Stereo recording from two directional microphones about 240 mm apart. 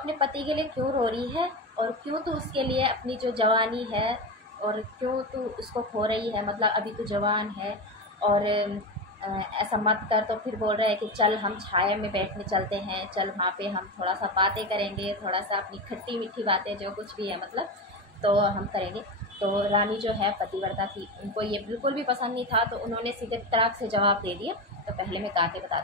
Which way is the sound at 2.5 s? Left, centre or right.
Right.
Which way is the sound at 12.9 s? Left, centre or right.
Right.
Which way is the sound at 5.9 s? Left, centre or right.
Right.